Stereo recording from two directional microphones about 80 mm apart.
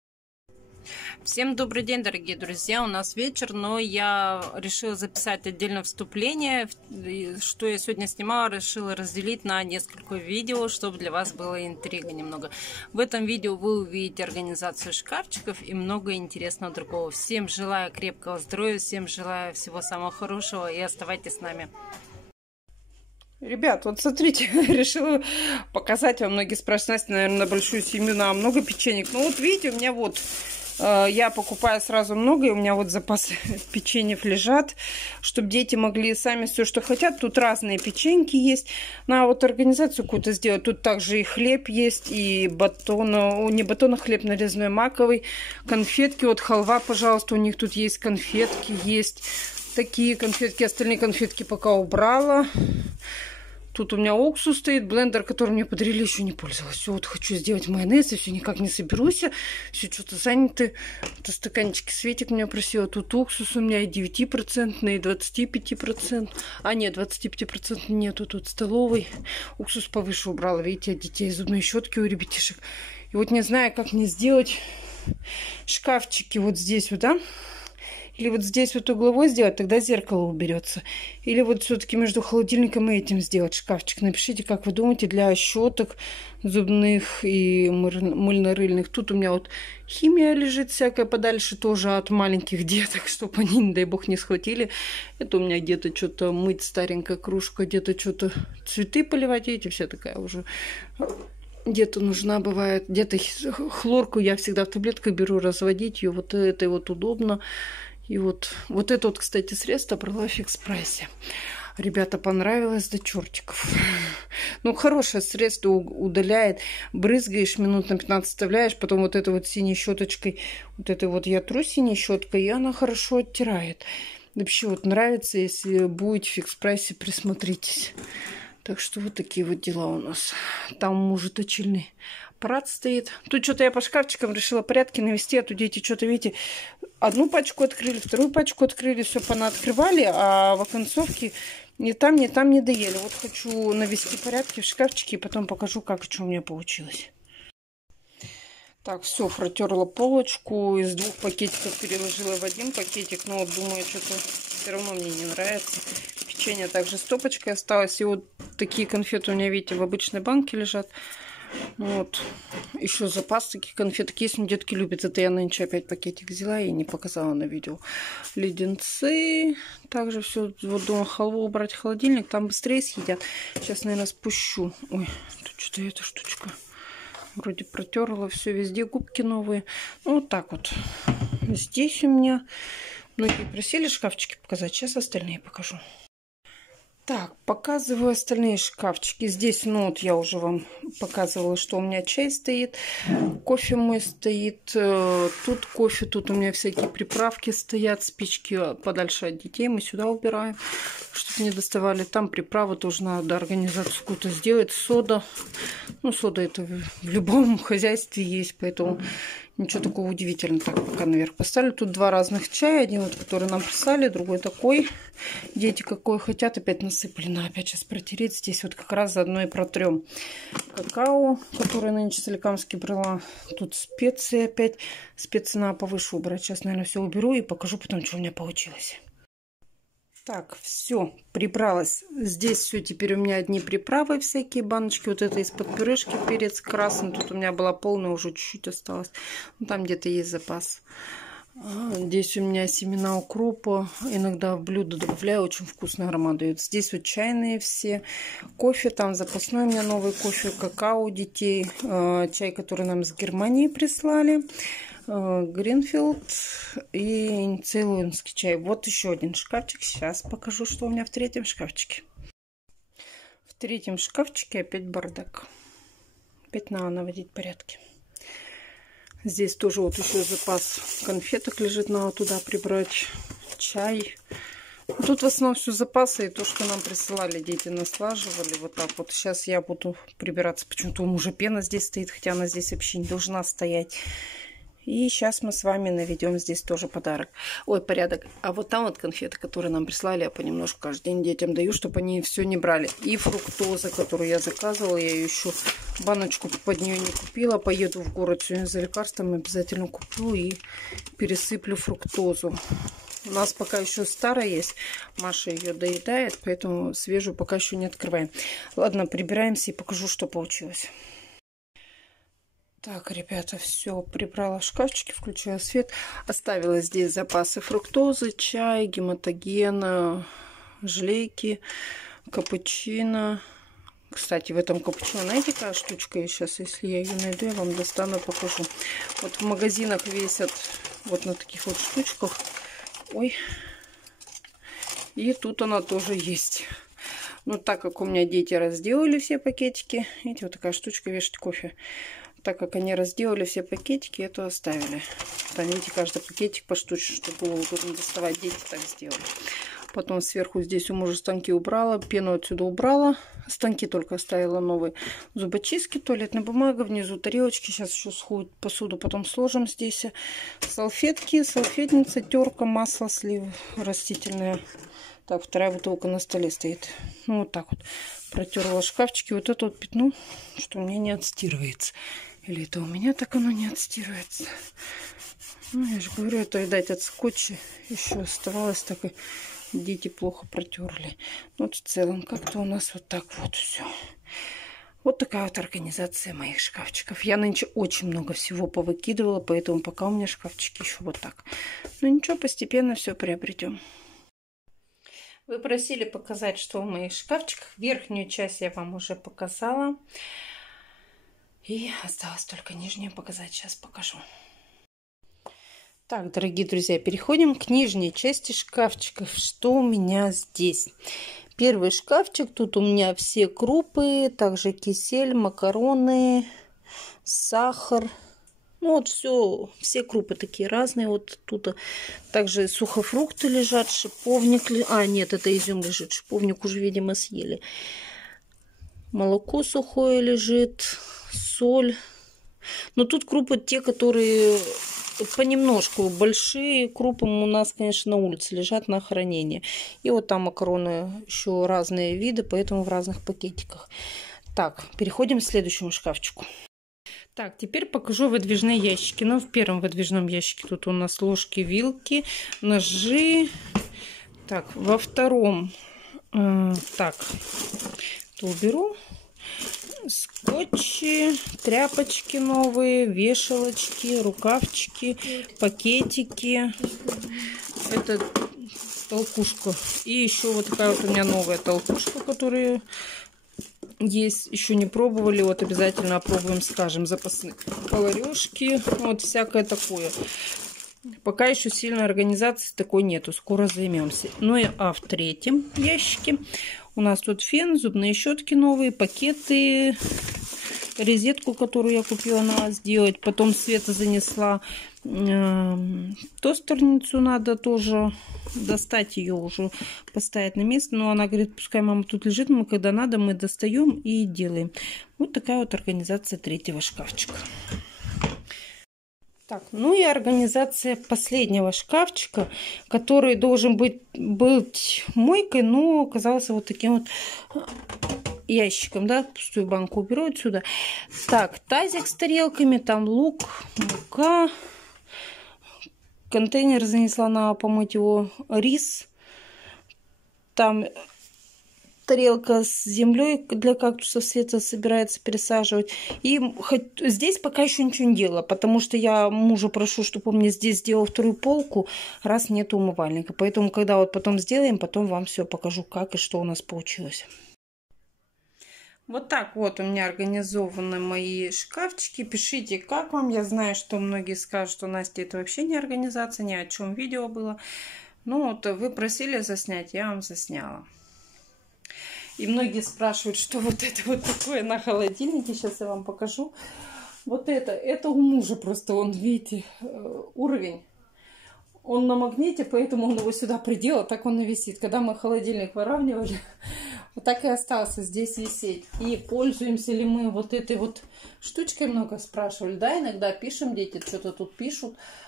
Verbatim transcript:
Всем добрый день, дорогие друзья, у нас вечер, но я решила записать отдельное вступление, что я сегодня снимала, решила разделить на несколько видео, чтобы для вас была интрига немного. В этом видео вы увидите организацию шкафчиков и много интересного другого. Всем желаю крепкого здоровья, всем желаю всего самого хорошего и оставайтесь с нами. Ребят, вот смотрите, решила показать вам, многие спрашивают, наверное, на большую семью, на много печенек. Ну вот видите, у меня вот... Я покупаю сразу много, и у меня вот запасы печеньев лежат, чтобы дети могли сами все, что хотят. Тут разные печеньки есть. На вот организацию какую-то сделать. Тут также и хлеб есть, и батон, не батон, а хлеб нарезной маковый. Конфетки, вот халва, пожалуйста, у них тут есть конфетки, есть такие конфетки. Остальные конфетки пока убрала. Тут у меня уксус стоит, блендер, который мне подарили, еще не пользовалась. Все, вот хочу сделать майонез, и все никак не соберусь. Все что-то заняты. Это стаканчики Светик меня просила. Тут уксус у меня и девять процентов, и двадцать пять процентов. А нет, двадцать пять процентов нету. Тут столовый. Уксус повыше убрала. Видите, от детей зубные щетки у ребятишек. И вот не знаю, как мне сделать шкафчики вот здесь вот, да? Или вот здесь вот угловой сделать, тогда зеркало уберется. Или вот все-таки между холодильником и этим сделать шкафчик. Напишите, как вы думаете, для щеток зубных и мыльно-рыльных. Тут у меня вот химия лежит всякая подальше тоже от маленьких деток, чтобы они, не дай бог, не схватили. Это у меня где-то что-то мыть старенькая кружка, где-то что-то цветы поливать. Видите, вся такая уже... Где-то нужна бывает, где-то хлорку я всегда в таблетках беру, разводить ее. Вот это вот удобно. И вот, вот это вот, кстати, средство брала в Фикс Прайсе. Ребята, понравилось до чертиков. Ну, хорошее средство, удаляет. Брызгаешь, минут на пятнадцать вставляешь, потом вот этой вот синей щеточкой, вот этой вот я тру синей щеткой, и она хорошо оттирает. Вообще вот нравится, если будет в Фикс Прайсе, присмотритесь. Так что вот такие вот дела у нас. Там мужу точильный аппарат стоит. Тут что-то я по шкафчикам решила порядки навести. А тут дети что-то, видите, одну пачку открыли, вторую пачку открыли, все понаоткрывали, а в оконцовке ни там, ни там не доели. Вот хочу навести порядки в шкафчике и потом покажу, как что у меня получилось. Так, все, протерла полочку. Из двух пакетиков переложила в один пакетик. Но вот думаю, что-то все равно мне не нравится. Печенье также стопочкой осталось. И вот такие конфеты у меня, видите, в обычной банке лежат. Вот. Еще запас таких конфеток есть. Но детки любят. Это я нынче опять пакетик взяла и не показала на видео. Леденцы. Также все. Вот думаю, халву убрать в холодильник. Там быстрее съедят. Сейчас, наверное, спущу. Ой. Тут что-то эта штучка вроде протерла все, везде губки новые. Ну, вот так вот. Здесь у меня многие просили шкафчики показать. Сейчас остальные покажу. Так, показываю остальные шкафчики. Здесь, ну вот я уже вам показывала, что у меня чай стоит, кофе мой стоит, тут кофе, тут у меня всякие приправки стоят, спички подальше от детей мы сюда убираем, чтобы не доставали. Там приправы тоже надо организацию какую-то сделать, сода. Ну, сода это в любом хозяйстве есть, поэтому ничего такого удивительного. Так, пока наверх поставлю. Тут два разных чая. Один вот, который нам прислали, другой такой. Дети какой хотят, опять насыпали. Надо опять сейчас протереть. Здесь вот как раз заодно и протрем. Какао, который нынче соликамский брала. Тут специи опять. Специи надо повыше убрать. Сейчас, наверное, все уберу и покажу потом, что у меня получилось. Так, все, прибралась. Здесь все теперь у меня одни приправы, всякие баночки. Вот это из-под пюрешки, перец красный. Тут у меня была полная, уже чуть-чуть осталось. Ну, там где-то есть запас. Здесь у меня семена укропа. Иногда в блюдо добавляю, очень вкусный аромат дает. Здесь вот чайные все. Кофе, там запасной у меня новый кофе. Какао у детей. Чай, который нам из Германии прислали. Гринфилд и цейлонский чай. Вот еще один шкафчик. Сейчас покажу, что у меня в третьем шкафчике. В третьем шкафчике опять бардак. Опять надо наводить порядки. Здесь тоже вот еще запас конфеток лежит. Надо туда прибрать. Чай. Тут в основном все запасы и то, что нам присылали, дети наслаживали. Вот так вот. Сейчас я буду прибираться. Почему-то уже пена здесь стоит, хотя она здесь вообще не должна стоять. И сейчас мы с вами наведем здесь тоже подарок. Ой, порядок. А вот там вот конфеты, которые нам прислали, я понемножку каждый день детям даю, чтобы они все не брали. И фруктоза, которую я заказывала, я ее еще баночку под нее не купила. Поеду в город сегодня за лекарством, обязательно куплю и пересыплю фруктозу. У нас пока еще старая есть. Маша ее доедает, поэтому свежую пока еще не открываем. Ладно, прибираемся и покажу, что получилось. Так, ребята, все, прибрала шкафчики, включила свет, оставила здесь запасы фруктозы, чай, гематогена, желейки, капучино. Кстати, в этом капучино, знаете, какая штучка есть сейчас? Если я ее найду, я вам достану и покажу. Вот в магазинах весят вот на таких вот штучках. Ой. И тут она тоже есть. Но так как у меня дети разделали все пакетики, видите, вот такая штучка вешать кофе. Так как они разделали все пакетики, эту оставили. Там, видите, каждый пакетик по штучке, чтобы было удобно доставать. Дети так сделали. Потом сверху здесь у мужа станки убрала. Пену отсюда убрала. Станки только оставила новые. Зубочистки, туалетная бумага. Внизу тарелочки. Сейчас еще сходит посуду. Потом сложим здесь. Салфетки, салфетница, терка, масло, сливы растительное. Так, вторая бутылка на столе стоит. Ну, вот так вот. Протерла шкафчики. Вот это вот пятно, что у меня не отстирывается. Или это у меня так оно не отстирывается. Ну, я же говорю, это, видать, от скотча еще оставалось. Так и дети плохо протерли. Вот в целом как-то у нас вот так вот все. Вот такая вот организация моих шкафчиков. Я нынче очень много всего повыкидывала, поэтому пока у меня шкафчики еще вот так. Но ничего, постепенно все приобретем. Вы просили показать, что в моих шкафчиках. Верхнюю часть я вам уже показала. И осталось только нижнюю показать. Сейчас покажу. Так, дорогие друзья, переходим к нижней части шкафчиков. Что у меня здесь? Первый шкафчик. Тут у меня все крупы. Также кисель, макароны, сахар. Ну вот все, все крупы такие разные. Вот тут также сухофрукты лежат, шиповник. А, нет, это изюм лежит. Шиповник уже, видимо, съели. Молоко сухое лежит, соль. Но тут крупы те, которые понемножку. Большие крупы у нас, конечно, на улице лежат на хранение. И вот там макароны еще разные виды, поэтому в разных пакетиках. Так, переходим к следующему шкафчику. Так, теперь покажу выдвижные ящики. Ну, в первом выдвижном ящике тут у нас ложки, вилки, ножи. Так, во втором, э, так, то уберу. Скотчи, тряпочки новые, вешалочки, рукавчики, пакетики. Это толкушка. И еще вот такая вот у меня новая толкушка, которую... Есть, еще не пробовали, вот обязательно опробуем, скажем, запасные поварешки, вот всякое такое. Пока еще сильной организации такой нету, скоро займемся. Ну и а в третьем ящике у нас тут фен, зубные щетки новые, пакеты, розетку, которую я купила, надо сделать. Потом Света занесла э, тостерницу, надо тоже достать ее, уже поставить на место. Но она говорит, пускай мама тут лежит, мы когда надо, мы достаем и делаем. Вот такая вот организация третьего шкафчика. Так, ну и организация последнего шкафчика, который должен быть, быть мойкой, но оказался вот таким вот ящиком, да, пустую банку уберу отсюда. Так, тазик с тарелками, там лук, мука, контейнер занесла на помыть его, рис, там тарелка с землей для кактусов, Света собирается пересаживать. И хоть здесь пока еще ничего не делала, потому что я мужа прошу, чтобы он мне здесь сделал вторую полку, раз нет умывальника. Поэтому, когда вот потом сделаем, потом вам все покажу, как и что у нас получилось. Вот так вот у меня организованы мои шкафчики. Пишите, как вам. Я знаю, что многие скажут, что Настя, это вообще не организация, ни о чем видео было. Ну вот вы просили заснять, я вам засняла. И многие спрашивают, что вот это вот такое на холодильнике. Сейчас я вам покажу. Вот это, это у мужа просто, он, видите, уровень. Он на магните, поэтому он его сюда приделал, так он и висит. Когда мы холодильник выравнивали, вот так и остался здесь висеть. И пользуемся ли мы вот этой вот штучкой, много спрашивали. Да, иногда пишем, дети что-то тут пишут.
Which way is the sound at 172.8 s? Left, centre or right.
Left.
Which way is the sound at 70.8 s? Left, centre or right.
Left.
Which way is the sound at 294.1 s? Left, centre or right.
Left.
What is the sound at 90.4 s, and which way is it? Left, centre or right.
Speech, left.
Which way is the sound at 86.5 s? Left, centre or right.
Left.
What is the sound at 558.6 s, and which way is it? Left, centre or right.
Speech, right.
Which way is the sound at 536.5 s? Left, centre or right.
Left.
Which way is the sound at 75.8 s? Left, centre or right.
Left.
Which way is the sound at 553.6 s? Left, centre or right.
Right.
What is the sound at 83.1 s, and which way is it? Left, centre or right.
Speech, left.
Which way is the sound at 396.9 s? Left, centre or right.
Centre.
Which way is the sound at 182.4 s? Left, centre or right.
Left.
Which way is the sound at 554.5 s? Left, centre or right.
Right.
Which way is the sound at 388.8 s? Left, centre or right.
Left.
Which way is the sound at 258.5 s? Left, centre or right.
Left.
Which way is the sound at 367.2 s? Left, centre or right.
Left.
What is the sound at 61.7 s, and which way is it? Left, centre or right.
Speech, left.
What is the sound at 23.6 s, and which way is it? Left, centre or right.
Speech, left.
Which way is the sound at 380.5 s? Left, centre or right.
Left.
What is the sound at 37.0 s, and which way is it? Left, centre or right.
Speech, centre.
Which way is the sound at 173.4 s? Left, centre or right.
Left.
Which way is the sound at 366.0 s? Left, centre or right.
Left.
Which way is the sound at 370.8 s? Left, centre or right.
Left.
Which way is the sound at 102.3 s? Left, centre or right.
Left.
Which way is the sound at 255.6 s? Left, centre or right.
Left.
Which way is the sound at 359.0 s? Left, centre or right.
Left.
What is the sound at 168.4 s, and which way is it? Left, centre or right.
Speech, left.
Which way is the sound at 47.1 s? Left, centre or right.
Left.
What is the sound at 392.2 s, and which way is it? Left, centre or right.
Speech, left.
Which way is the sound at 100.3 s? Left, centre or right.
Left.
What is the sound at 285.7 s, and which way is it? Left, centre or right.
Speech, left.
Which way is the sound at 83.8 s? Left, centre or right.
Left.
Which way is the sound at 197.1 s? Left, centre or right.
Centre.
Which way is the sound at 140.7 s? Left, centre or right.
Left.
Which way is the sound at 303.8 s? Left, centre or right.
Left.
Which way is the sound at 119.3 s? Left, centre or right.
Left.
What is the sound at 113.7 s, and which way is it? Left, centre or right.
Speech, left.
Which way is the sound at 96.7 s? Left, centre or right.
Left.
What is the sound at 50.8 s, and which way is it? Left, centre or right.
Speech, left.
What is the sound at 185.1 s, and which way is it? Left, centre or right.
Speech, centre.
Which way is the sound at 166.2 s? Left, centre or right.
Left.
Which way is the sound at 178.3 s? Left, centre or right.
Left.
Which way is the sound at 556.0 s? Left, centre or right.
Right.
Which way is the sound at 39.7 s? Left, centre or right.
Left.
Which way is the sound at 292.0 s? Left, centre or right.
Left.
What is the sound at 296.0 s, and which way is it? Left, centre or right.
Speech, left.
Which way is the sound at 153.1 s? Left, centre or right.
Centre.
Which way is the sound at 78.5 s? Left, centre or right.
Left.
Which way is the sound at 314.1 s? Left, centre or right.
Left.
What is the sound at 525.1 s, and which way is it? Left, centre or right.
Gasp, centre.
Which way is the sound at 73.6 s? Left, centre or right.
Left.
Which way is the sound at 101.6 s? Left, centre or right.
Left.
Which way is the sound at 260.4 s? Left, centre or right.
Left.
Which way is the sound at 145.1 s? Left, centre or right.
Left.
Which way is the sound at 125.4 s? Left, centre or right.
Left.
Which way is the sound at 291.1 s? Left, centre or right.
Left.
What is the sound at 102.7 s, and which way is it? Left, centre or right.
Speech, left.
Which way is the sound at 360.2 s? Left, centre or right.
Left.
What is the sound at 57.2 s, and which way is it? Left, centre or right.
Speech, left.